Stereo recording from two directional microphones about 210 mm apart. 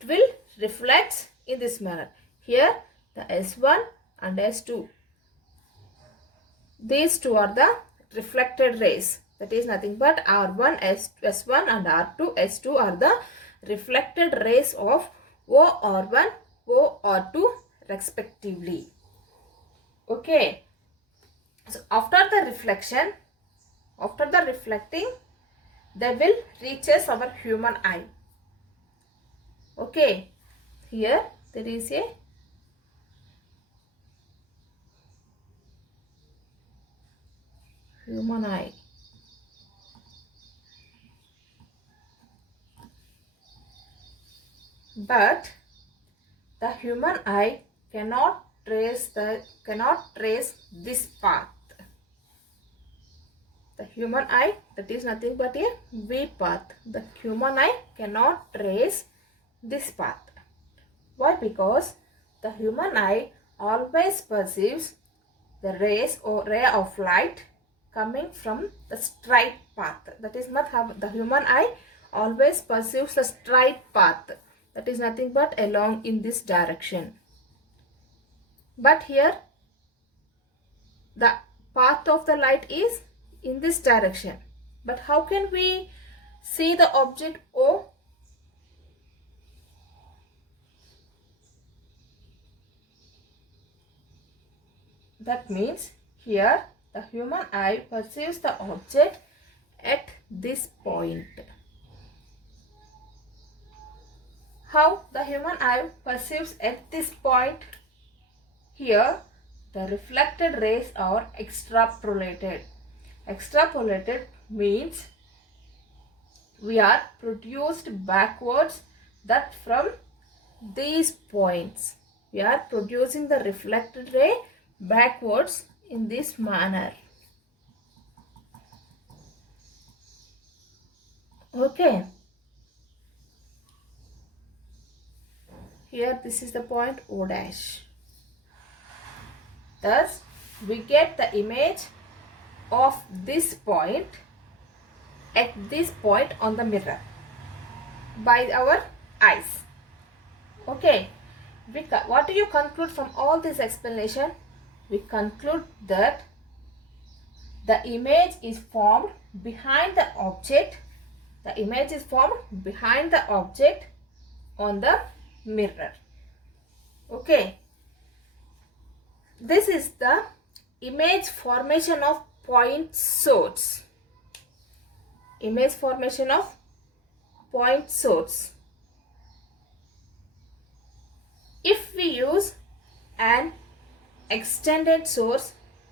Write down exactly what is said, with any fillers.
will reflect in this manner. Here the S one and S two. These two are the reflected rays. That is nothing but R one, S one and R two, S two are the reflected rays of O R one, O R two respectively. Okay. So after the reflection, after the reflecting, they will reaches our human eye. Okay. Here there is a human eye. But the human eye cannot trace the cannot trace this path. The human eye, that is nothing but a V path. The human eye cannot trace this path. Why? Because the human eye always perceives the rays or ray of light coming from the straight path. That is not how the human eye always perceives the straight path. That is nothing but along in this direction. But here the path of the light is in this direction. But how can we see the object O? That means here the human eye perceives the object at this point. How the human eye perceives at this point? Here the reflected rays are extrapolated. Extrapolated means we are produced backwards, that from these points. We are producing the reflected ray backwards in this manner. Okay. Here this is the point O dash. Thus we get the image of this point at this point on the mirror by our eyes. Okay. We, what do you conclude from all this explanation? We conclude that the image is formed behind the object. The image is formed behind the object on the mirror. Okay. This is the image formation of point source. Image formation of point source. If we use an extended source,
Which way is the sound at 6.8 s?
40° left (ahead or behind).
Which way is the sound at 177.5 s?
35° left (ahead or behind).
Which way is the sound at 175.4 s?
40° left (ahead or behind).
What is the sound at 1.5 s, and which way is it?
Speech, 35° left (ahead or behind).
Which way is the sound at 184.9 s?
40° left (ahead or behind).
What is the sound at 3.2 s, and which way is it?
Speech, 35° left (ahead or behind).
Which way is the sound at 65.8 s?
40° left (ahead or behind).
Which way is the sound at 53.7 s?
45° left (ahead or behind).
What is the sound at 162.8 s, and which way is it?
A woman's voice, 40° left (ahead or behind).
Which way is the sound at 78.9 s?
45° left (ahead or behind).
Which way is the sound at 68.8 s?
45° left (ahead or behind).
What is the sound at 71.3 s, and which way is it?
A woman's voice, 45° left (ahead or behind).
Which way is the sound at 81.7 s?
50° left (ahead or behind).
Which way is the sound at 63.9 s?
40° left (ahead or behind).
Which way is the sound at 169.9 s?
45° left (ahead or behind).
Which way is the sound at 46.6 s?
40° left (ahead or behind).